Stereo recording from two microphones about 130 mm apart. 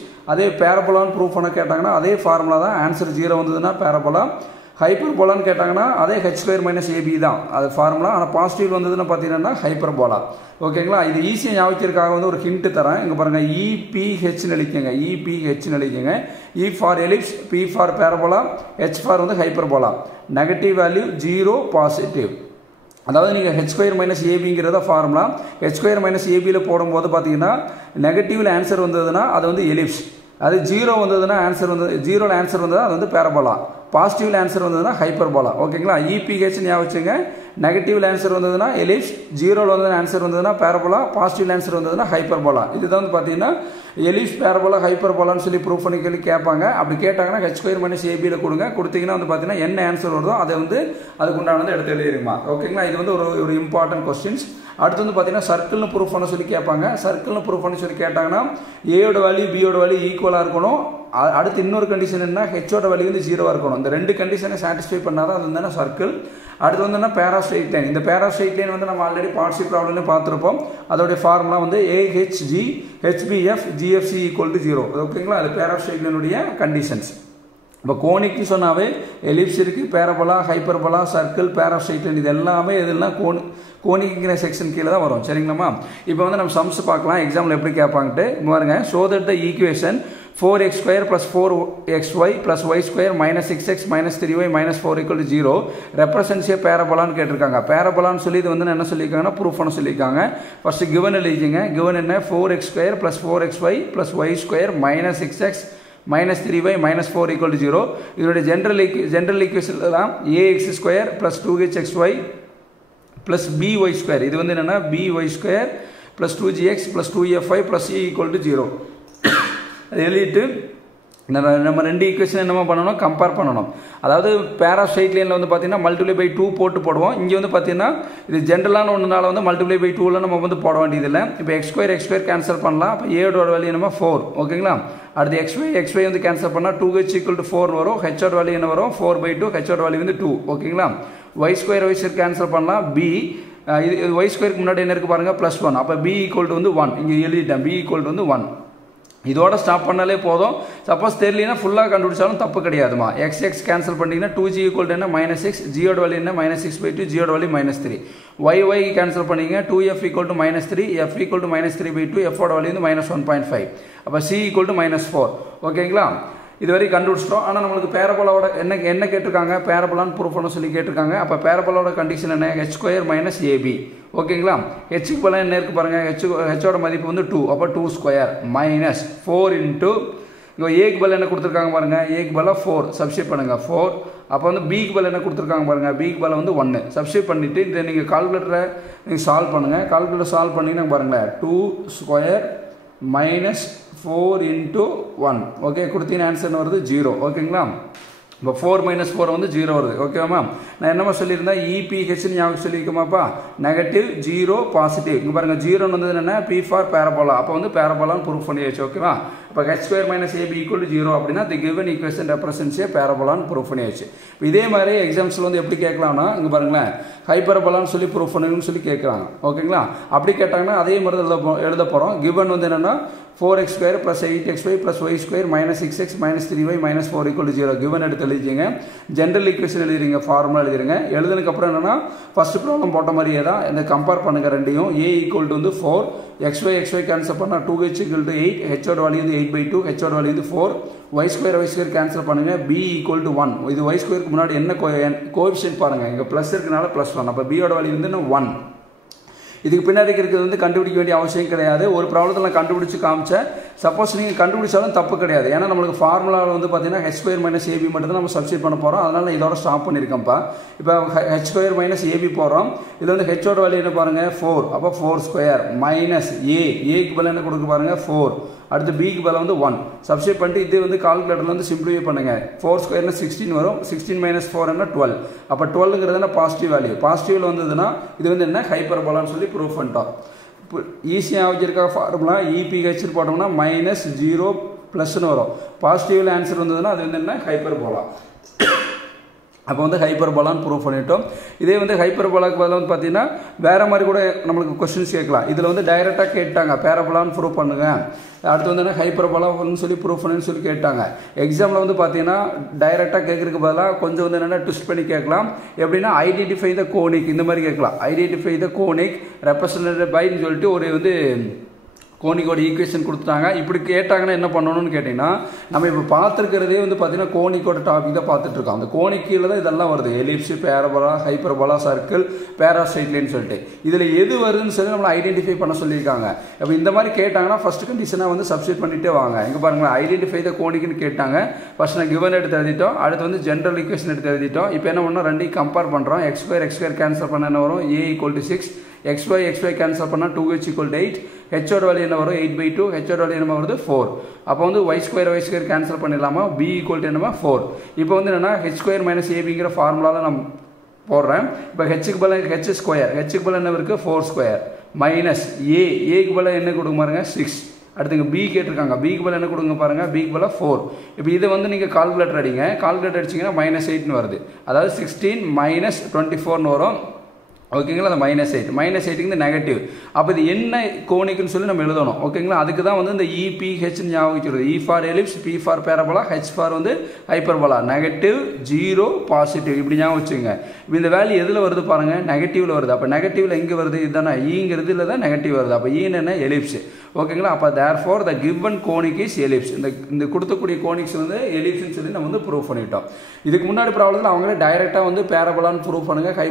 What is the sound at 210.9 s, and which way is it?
A man's voice, 10° right (ahead or behind).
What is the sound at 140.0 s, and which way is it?
A man's voice, 10° right (ahead or behind).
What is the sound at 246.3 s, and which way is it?
A man's voice, 20° right (ahead or behind).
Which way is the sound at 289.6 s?
25° right (ahead or behind).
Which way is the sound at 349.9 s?
10° right (ahead or behind).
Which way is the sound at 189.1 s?
25° right (ahead or behind).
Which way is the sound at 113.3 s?
5° right (ahead or behind).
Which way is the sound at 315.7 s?
30° right (ahead or behind).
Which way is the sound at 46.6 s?
25° right (ahead or behind).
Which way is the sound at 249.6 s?
30° right (ahead or behind).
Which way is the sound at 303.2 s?
25° right (ahead or behind).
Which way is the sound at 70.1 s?
30° right (ahead or behind).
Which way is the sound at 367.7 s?
5° right (ahead or behind).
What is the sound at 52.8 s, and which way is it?
A man's voice, 25° right (ahead or behind).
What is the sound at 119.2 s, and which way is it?
Cough, 15° right (ahead or behind).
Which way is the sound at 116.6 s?
5° right (ahead or behind).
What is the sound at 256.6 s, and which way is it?
A man's voice, 30° right (ahead or behind).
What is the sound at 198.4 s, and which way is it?
A man's voice, 10° right (ahead or behind).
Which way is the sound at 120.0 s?
15° right (ahead or behind).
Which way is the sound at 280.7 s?
30° right (ahead or behind).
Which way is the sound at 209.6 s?
20° right (ahead or behind).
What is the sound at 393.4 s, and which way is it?
A man's voice, 30° right (ahead or behind).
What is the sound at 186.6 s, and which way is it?
A man's voice, 5° right (ahead or behind).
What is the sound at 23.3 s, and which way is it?
A man's voice, 30° right (ahead or behind).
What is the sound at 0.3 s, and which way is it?
A man's voice, 30° right (ahead or behind).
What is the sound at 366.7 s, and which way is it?
Speech, 15° right (ahead or behind).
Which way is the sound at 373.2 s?
5° right (ahead or behind).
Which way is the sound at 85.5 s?
Centre (ahead or behind).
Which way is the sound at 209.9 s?
20° right (ahead or behind).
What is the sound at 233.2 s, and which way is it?
A man's voice, 30° right (ahead or behind).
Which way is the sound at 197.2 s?
20° right (ahead or behind).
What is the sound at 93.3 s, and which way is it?
A man's voice, 10° right (ahead or behind).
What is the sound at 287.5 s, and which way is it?
Speech, 10° right (ahead or behind).